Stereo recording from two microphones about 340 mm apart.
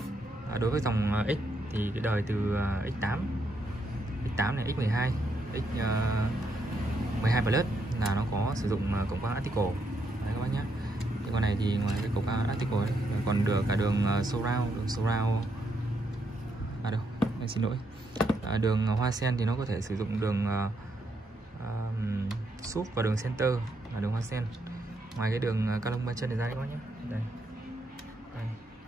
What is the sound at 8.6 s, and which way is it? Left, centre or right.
A man's voice, centre.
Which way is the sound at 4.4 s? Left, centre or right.
Centre.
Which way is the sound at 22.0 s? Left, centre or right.
Centre.